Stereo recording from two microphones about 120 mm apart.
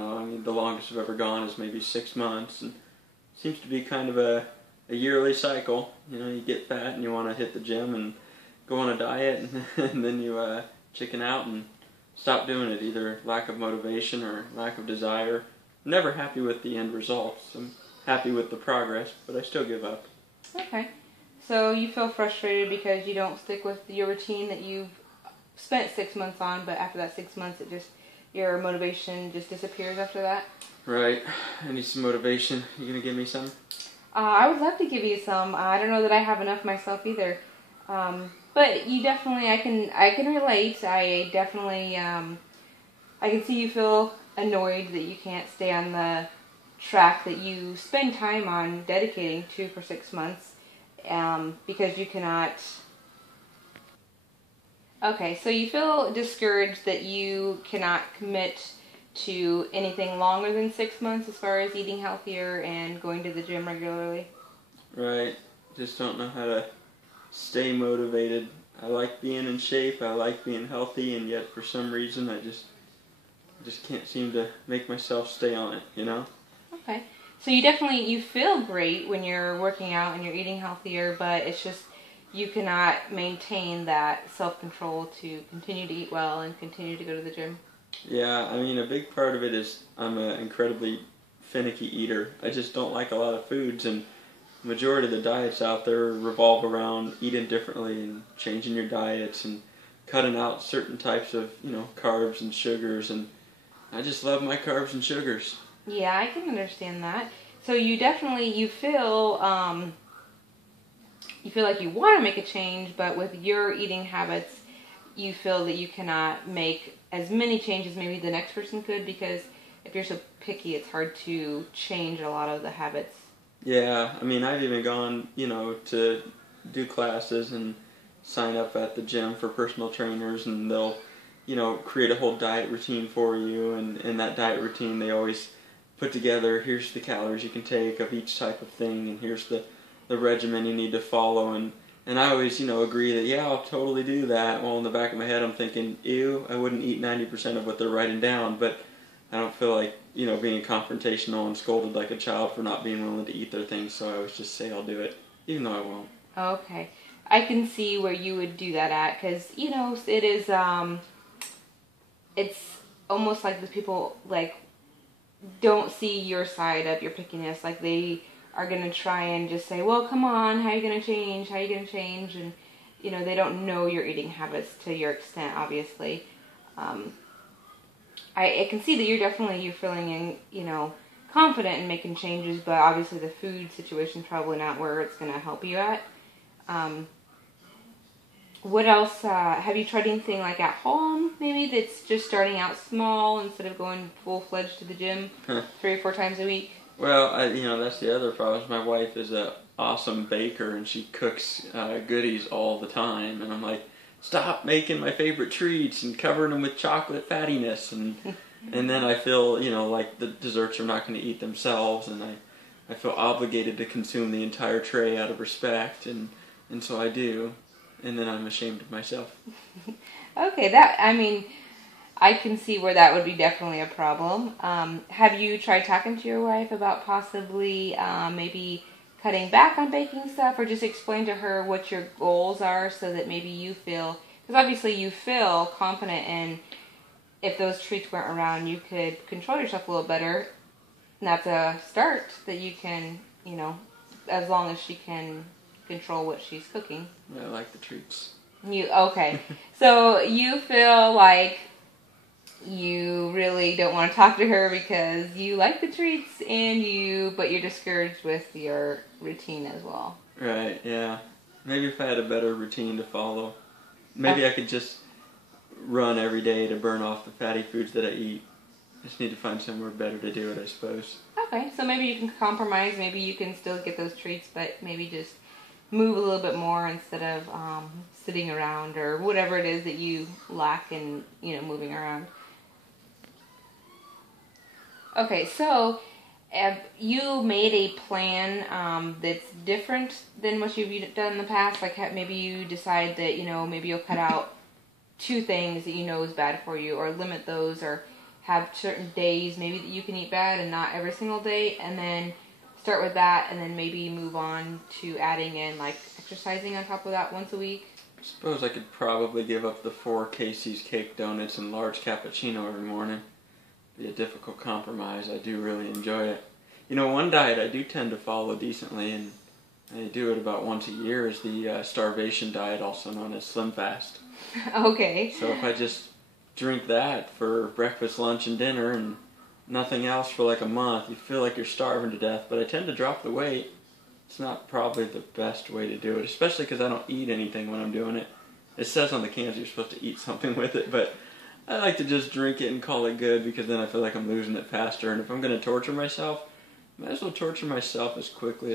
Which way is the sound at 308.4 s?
20° left (ahead or behind).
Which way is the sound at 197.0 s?
15° left (ahead or behind).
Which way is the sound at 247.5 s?
15° left (ahead or behind).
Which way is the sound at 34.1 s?
20° right (ahead or behind).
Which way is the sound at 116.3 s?
15° right (ahead or behind).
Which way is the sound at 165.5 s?
10° right (ahead or behind).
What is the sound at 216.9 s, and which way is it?
Speech, 20° left (ahead or behind).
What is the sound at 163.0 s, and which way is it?
Speech, 10° right (ahead or behind).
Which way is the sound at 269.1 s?
15° left (ahead or behind).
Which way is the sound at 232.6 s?
15° right (ahead or behind).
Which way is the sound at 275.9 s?
20° right (ahead or behind).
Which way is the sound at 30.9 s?
15° left (ahead or behind).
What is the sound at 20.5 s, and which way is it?
Speech, 15° right (ahead or behind).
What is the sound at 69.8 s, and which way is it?
Speech, 20° left (ahead or behind).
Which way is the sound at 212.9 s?
25° left (ahead or behind).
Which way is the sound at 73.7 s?
25° left (ahead or behind).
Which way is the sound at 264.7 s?
15° left (ahead or behind).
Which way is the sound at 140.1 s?
30° left (ahead or behind).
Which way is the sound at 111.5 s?
15° right (ahead or behind).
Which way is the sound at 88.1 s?
25° left (ahead or behind).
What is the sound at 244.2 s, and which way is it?
Speech, 15° right (ahead or behind).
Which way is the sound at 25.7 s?
15° right (ahead or behind).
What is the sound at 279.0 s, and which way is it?
A woman's voice, 20° right (ahead or behind).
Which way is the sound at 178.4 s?
15° right (ahead or behind).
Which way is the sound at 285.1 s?
15° right (ahead or behind).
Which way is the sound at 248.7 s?
15° right (ahead or behind).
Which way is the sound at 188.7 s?
20° right (ahead or behind).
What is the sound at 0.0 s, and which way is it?
Speech, 15° left (ahead or behind).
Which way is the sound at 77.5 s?
10° right (ahead or behind).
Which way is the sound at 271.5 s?
20° right (ahead or behind).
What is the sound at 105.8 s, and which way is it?
Speech, 15° right (ahead or behind).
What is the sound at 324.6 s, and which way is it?
Speech, 20° right (ahead or behind).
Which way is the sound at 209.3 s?
20° left (ahead or behind).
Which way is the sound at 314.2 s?
20° left (ahead or behind).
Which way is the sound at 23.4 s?
20° right (ahead or behind).